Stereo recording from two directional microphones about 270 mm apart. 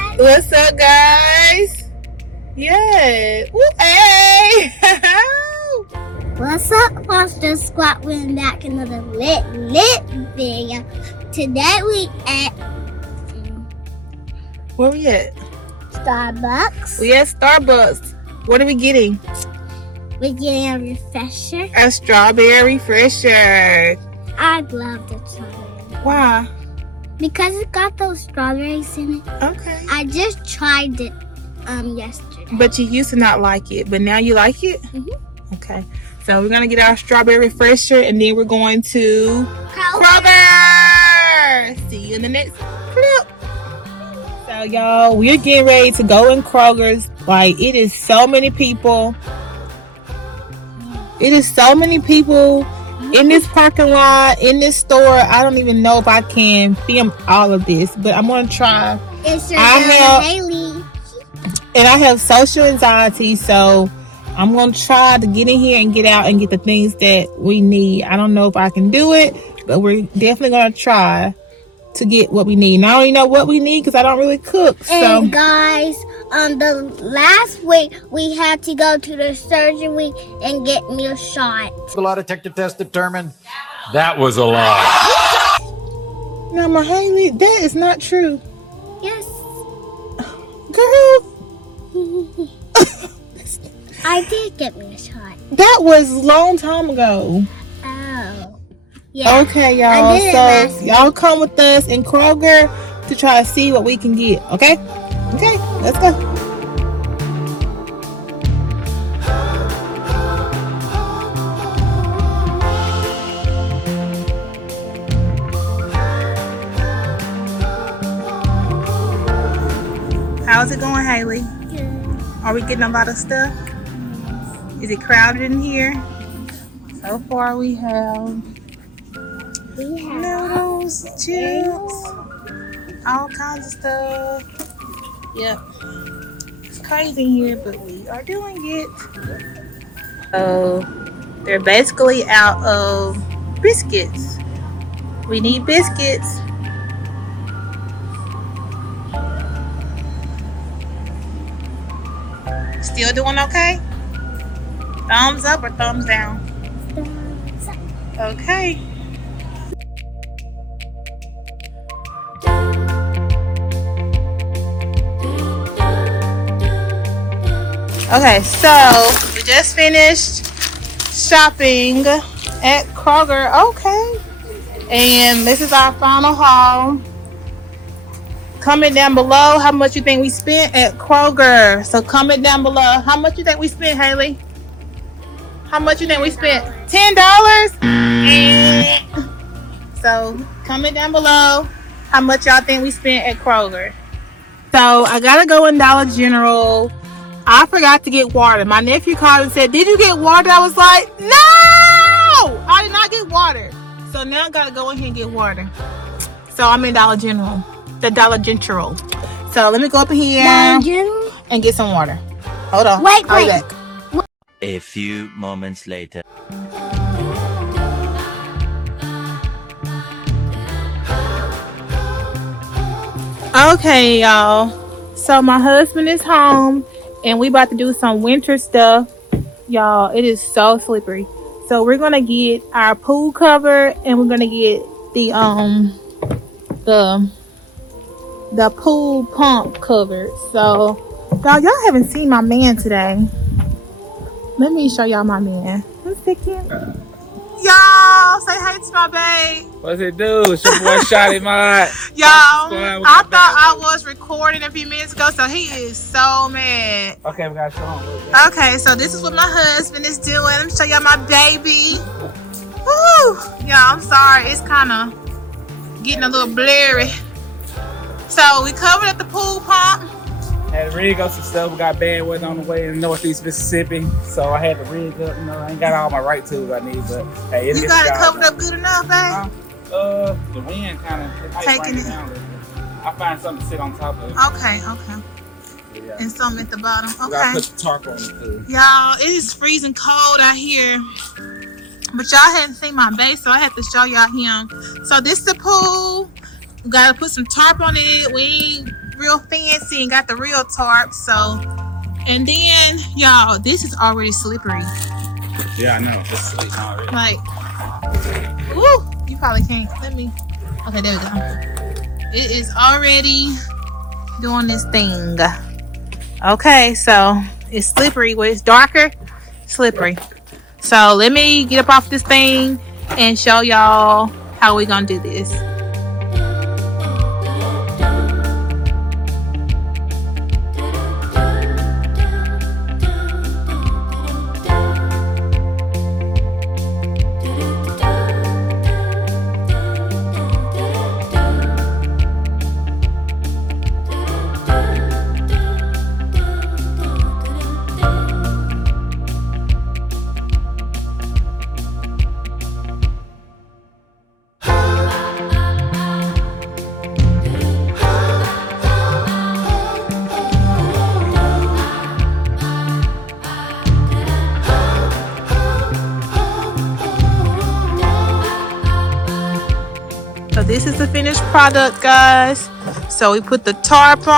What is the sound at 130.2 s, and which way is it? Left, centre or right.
Child singing, centre.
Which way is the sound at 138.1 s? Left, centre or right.
Centre.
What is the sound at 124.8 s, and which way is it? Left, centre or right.
A woman's voice, centre.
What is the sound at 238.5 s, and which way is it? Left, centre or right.
Speech, centre.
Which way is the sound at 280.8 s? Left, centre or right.
Centre.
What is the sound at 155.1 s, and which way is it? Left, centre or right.
A woman's voice, centre.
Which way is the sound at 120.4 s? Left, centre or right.
Centre.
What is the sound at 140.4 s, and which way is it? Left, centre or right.
Music, centre.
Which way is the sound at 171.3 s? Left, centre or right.
Centre.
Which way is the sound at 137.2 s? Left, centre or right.
Left.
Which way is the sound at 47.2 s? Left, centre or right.
Centre.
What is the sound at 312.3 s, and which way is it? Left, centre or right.
Speech, centre.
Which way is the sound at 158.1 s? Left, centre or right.
Centre.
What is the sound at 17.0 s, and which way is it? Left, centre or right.
Speech, right.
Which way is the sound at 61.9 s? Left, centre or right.
Centre.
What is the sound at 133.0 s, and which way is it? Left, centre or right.
A woman's voice, centre.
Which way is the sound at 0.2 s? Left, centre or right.
Right.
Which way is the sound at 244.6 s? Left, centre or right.
Centre.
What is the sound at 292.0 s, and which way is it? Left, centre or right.
Speech, centre.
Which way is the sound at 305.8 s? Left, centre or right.
Right.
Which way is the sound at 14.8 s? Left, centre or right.
Right.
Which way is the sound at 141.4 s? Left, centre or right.
Centre.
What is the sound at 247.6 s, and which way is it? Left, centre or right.
Speech, centre.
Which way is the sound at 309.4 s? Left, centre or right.
Centre.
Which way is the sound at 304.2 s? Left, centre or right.
Centre.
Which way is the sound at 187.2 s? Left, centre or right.
Centre.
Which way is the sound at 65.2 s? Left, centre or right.
Centre.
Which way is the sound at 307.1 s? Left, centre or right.
Centre.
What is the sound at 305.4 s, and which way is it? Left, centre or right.
Music, centre.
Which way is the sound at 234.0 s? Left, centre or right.
Centre.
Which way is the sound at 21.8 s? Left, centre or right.
Right.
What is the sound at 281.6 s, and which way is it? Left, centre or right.
Speech, centre.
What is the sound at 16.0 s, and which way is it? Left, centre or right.
Speech, centre.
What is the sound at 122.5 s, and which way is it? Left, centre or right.
A woman's voice, centre.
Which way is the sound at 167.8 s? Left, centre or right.
Centre.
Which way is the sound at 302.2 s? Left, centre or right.
Left.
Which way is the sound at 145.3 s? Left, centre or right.
Centre.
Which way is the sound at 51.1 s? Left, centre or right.
Centre.